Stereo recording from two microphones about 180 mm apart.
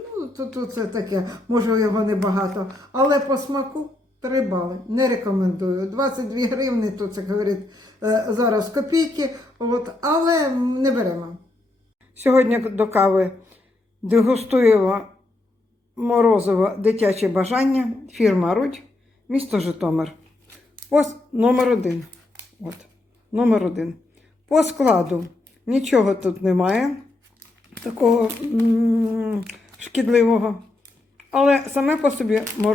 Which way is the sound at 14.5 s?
10° right (ahead or behind).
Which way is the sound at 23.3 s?
5° right (ahead or behind).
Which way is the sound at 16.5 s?
5° right (ahead or behind).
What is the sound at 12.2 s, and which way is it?
Speech, 15° right (ahead or behind).